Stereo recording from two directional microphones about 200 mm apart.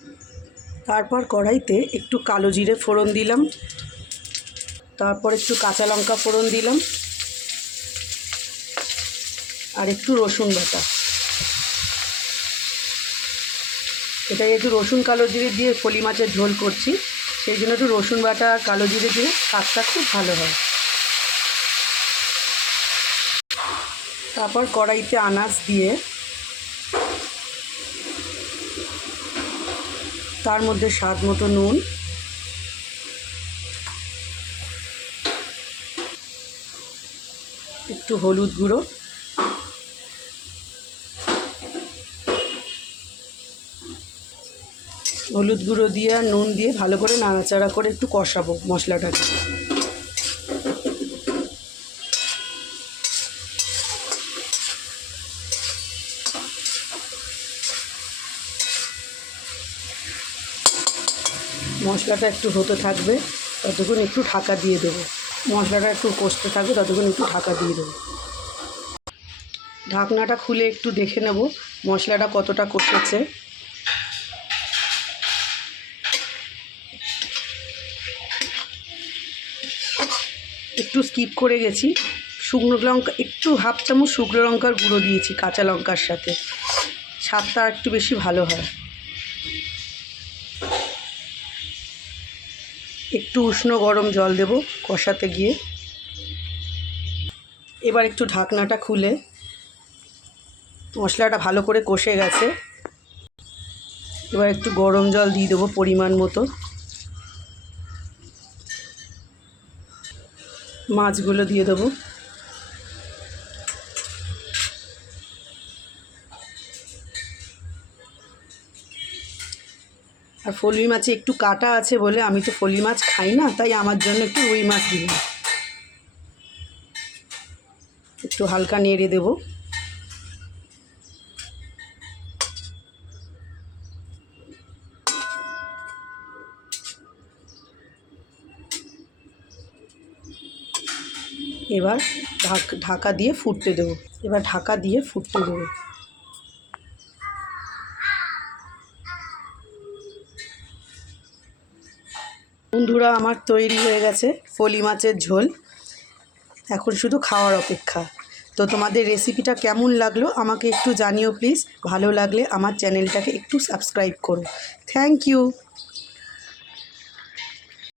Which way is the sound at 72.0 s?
25° left (ahead or behind).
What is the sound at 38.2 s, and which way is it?
Speech, 25° left (ahead or behind).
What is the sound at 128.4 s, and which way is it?
Speech, 20° left (ahead or behind).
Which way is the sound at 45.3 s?
25° left (ahead or behind).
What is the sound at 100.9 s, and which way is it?
Speech, 10° left (ahead or behind).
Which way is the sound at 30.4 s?
25° left (ahead or behind).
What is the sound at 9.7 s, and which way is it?
Speech, 25° left (ahead or behind).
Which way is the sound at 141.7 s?
20° left (ahead or behind).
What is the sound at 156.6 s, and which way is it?
Speech, 15° left (ahead or behind).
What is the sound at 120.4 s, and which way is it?
Speech, 20° left (ahead or behind).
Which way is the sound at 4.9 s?
25° left (ahead or behind).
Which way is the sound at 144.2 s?
20° left (ahead or behind).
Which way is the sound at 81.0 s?
15° left (ahead or behind).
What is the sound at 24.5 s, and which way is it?
Speech, 25° left (ahead or behind).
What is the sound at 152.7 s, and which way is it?
Speech, 15° left (ahead or behind).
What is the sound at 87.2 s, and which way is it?
Speech, 15° left (ahead or behind).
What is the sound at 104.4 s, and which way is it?
Speech, 15° left (ahead or behind).